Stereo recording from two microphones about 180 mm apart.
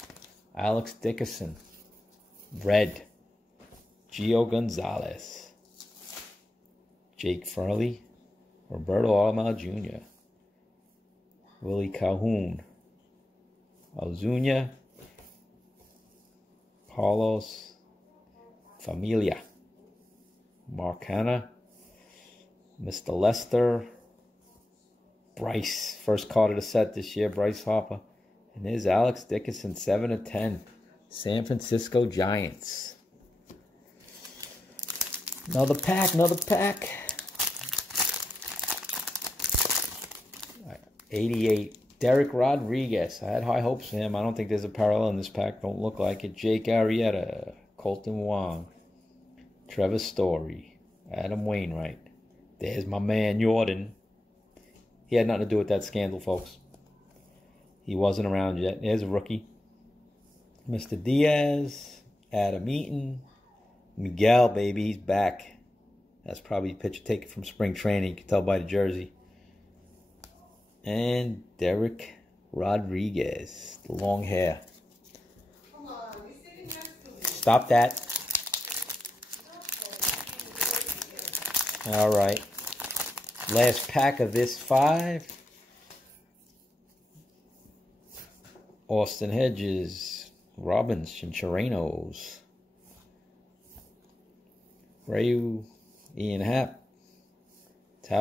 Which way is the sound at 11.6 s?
Centre (ahead or behind).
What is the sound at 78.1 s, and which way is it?
Crumpling, 10° right (ahead or behind).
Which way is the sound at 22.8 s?
Centre (ahead or behind).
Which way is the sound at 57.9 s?
Centre (ahead or behind).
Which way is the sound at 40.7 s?
Centre (ahead or behind).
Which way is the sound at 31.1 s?
30° left (ahead or behind).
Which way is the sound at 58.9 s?
Centre (ahead or behind).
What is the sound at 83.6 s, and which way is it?
Speech, centre (ahead or behind).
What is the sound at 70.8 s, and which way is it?
Speech, centre (ahead or behind).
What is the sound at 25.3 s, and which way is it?
Speech, centre (ahead or behind).